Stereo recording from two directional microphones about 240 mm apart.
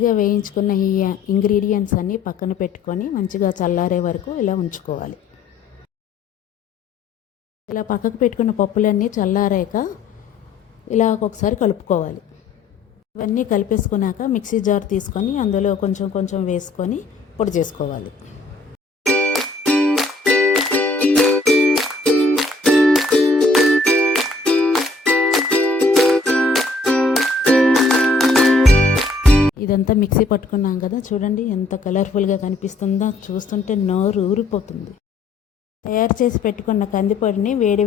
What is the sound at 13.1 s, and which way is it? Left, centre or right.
Speech, left.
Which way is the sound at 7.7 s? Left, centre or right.
Left.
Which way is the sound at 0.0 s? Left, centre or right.
Left.